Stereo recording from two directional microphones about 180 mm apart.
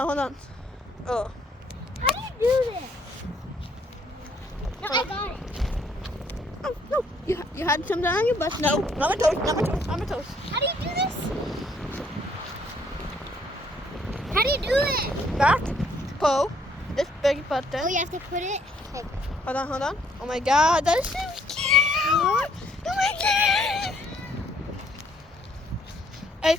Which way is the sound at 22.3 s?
5° left (ahead or behind).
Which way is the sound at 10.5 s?
70° right (ahead or behind).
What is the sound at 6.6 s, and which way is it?
Dog, 5° left (ahead or behind).